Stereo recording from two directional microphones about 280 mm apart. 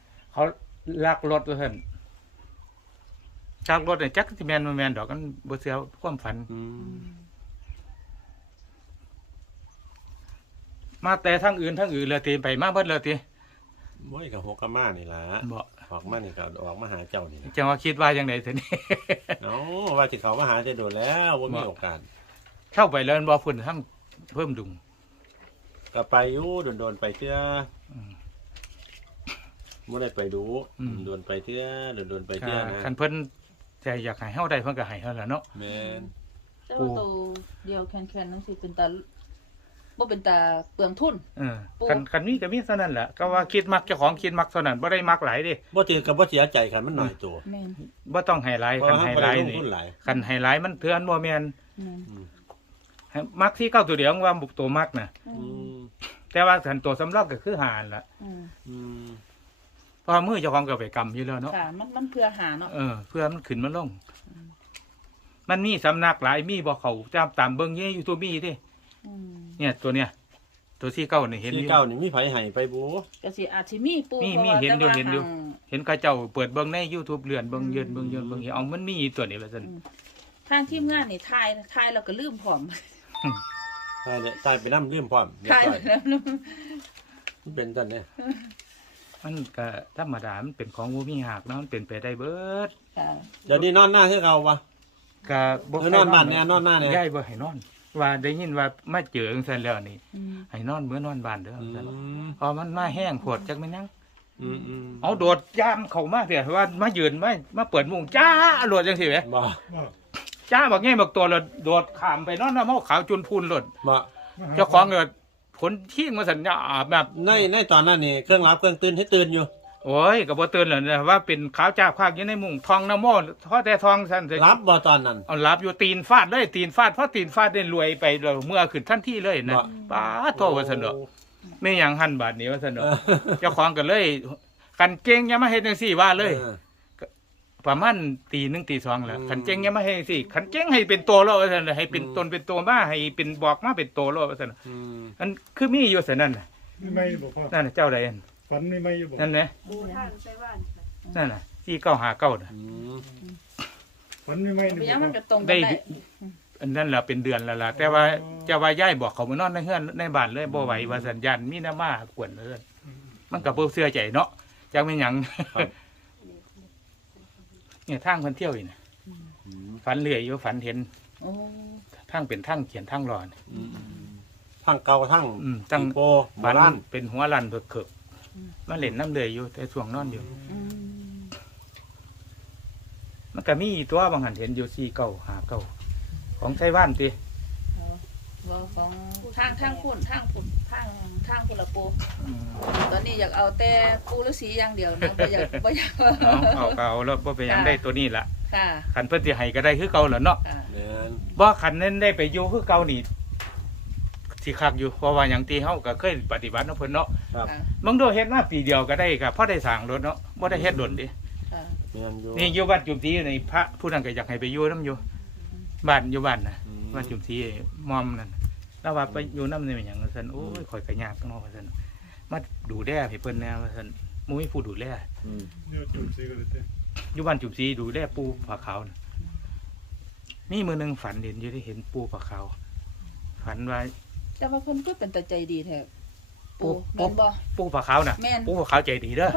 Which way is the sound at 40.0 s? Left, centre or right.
Left.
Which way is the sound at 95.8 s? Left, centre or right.
Right.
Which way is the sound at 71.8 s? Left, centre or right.
Centre.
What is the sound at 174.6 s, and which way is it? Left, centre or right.
Speech, right.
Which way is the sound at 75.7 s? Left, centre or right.
Centre.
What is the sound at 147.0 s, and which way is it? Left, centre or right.
Speech, left.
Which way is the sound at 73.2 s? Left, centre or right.
Left.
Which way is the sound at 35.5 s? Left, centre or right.
Centre.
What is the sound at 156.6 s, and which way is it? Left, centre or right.
Speech, centre.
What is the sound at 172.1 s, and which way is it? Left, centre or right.
Speech, centre.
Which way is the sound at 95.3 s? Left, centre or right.
Centre.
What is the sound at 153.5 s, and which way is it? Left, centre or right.
Dog, centre.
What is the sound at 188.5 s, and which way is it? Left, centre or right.
Speech, left.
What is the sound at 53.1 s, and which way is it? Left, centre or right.
Speech, centre.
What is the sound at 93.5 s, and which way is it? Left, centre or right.
A man's voice, right.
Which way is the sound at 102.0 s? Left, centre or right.
Right.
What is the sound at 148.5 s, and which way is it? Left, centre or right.
Speech, left.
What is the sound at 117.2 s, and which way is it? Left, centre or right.
Speech, centre.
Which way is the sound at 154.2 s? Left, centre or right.
Left.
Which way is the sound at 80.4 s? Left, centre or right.
Left.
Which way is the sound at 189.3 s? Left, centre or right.
Left.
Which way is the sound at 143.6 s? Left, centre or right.
Centre.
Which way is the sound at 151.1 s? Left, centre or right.
Centre.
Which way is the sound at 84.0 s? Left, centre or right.
Right.